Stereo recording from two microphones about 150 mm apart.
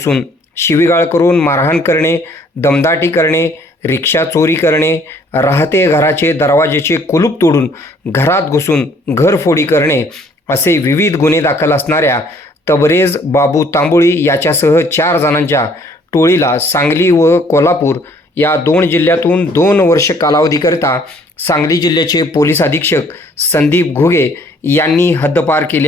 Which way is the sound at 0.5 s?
15° left (ahead or behind).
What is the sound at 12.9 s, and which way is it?
Speech, 15° left (ahead or behind).